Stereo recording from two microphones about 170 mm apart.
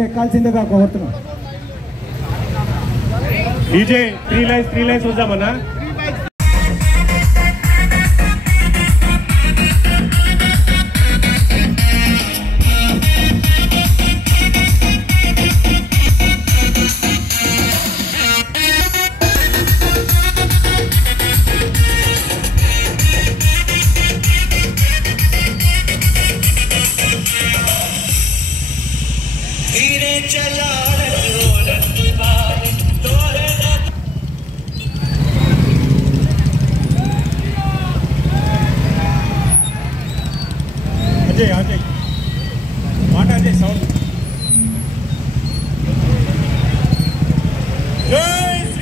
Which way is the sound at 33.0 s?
50° right (ahead or behind).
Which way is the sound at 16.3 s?
75° right (ahead or behind).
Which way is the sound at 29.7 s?
50° right (ahead or behind).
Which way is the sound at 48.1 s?
35° right (ahead or behind).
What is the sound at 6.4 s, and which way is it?
Music, 45° right (ahead or behind).